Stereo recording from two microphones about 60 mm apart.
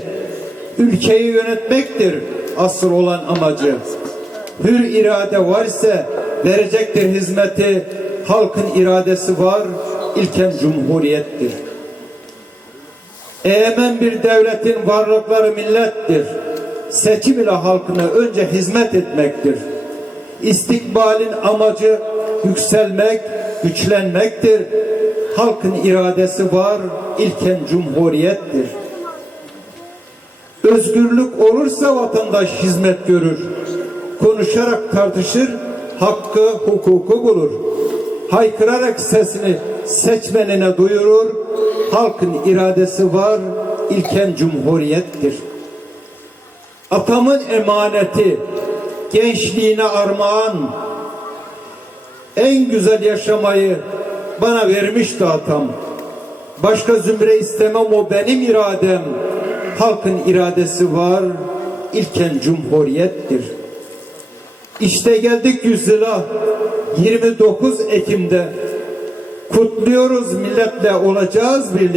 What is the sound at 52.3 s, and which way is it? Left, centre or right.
A man's voice, right.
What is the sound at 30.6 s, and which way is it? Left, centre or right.
A man's voice, right.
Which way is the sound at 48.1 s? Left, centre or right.
Right.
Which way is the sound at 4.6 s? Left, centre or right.
Right.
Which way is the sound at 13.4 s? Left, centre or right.
Right.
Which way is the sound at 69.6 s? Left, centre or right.
Right.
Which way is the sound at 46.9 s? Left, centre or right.
Right.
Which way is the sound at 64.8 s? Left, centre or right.
Right.